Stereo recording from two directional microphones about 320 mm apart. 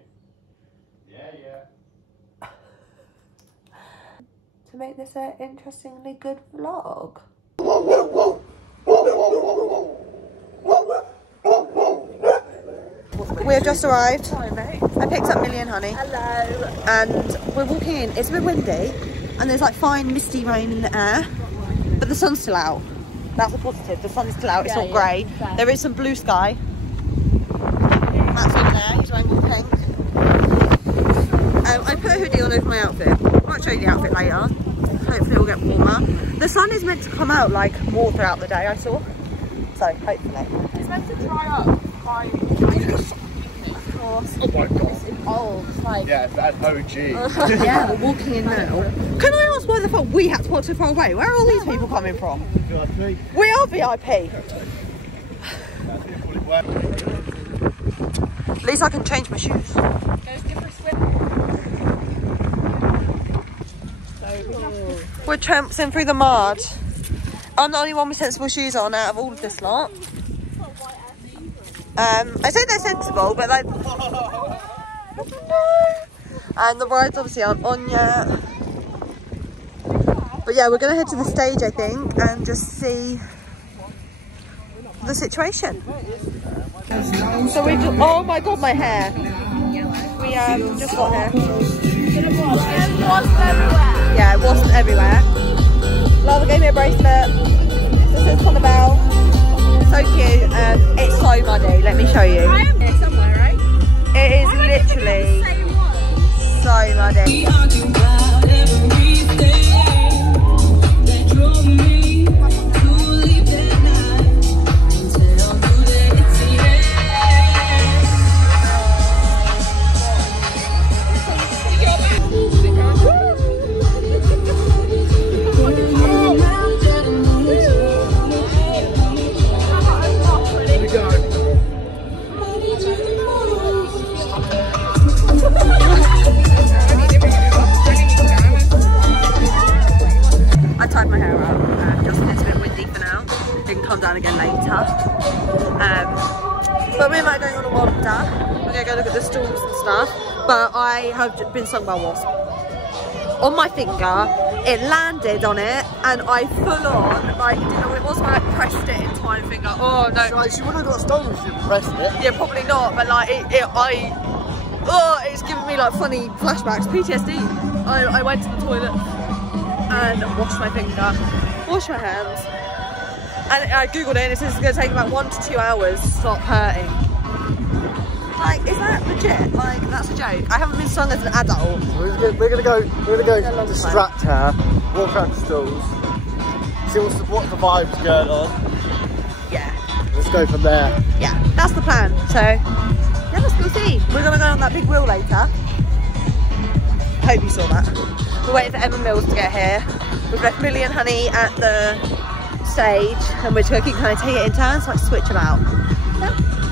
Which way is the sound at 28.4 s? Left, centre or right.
Centre.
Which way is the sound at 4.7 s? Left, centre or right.
Centre.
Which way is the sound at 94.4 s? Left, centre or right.
Centre.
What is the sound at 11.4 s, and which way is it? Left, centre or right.
Dog, right.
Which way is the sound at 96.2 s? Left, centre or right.
Centre.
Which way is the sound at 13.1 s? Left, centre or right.
Centre.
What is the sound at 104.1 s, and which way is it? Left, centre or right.
Music, centre.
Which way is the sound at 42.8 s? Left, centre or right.
Right.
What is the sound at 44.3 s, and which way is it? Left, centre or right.
Speech, right.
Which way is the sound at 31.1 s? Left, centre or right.
Centre.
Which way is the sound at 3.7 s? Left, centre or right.
Centre.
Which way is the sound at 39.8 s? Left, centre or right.
Centre.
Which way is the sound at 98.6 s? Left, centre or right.
Centre.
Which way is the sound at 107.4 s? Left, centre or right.
Centre.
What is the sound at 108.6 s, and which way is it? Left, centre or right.
Music, centre.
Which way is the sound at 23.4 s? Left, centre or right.
Centre.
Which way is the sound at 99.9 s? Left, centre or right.
Centre.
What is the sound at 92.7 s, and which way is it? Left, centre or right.
Music, centre.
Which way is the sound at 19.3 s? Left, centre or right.
Centre.